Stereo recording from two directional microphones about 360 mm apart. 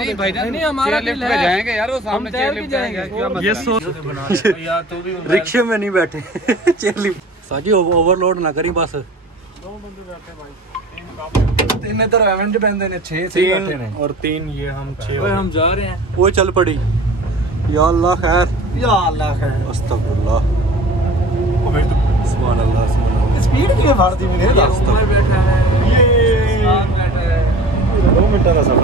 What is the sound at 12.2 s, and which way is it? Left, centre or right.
Speech, right.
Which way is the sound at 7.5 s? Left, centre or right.
Right.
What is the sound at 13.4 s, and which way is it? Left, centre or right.
Speech, centre.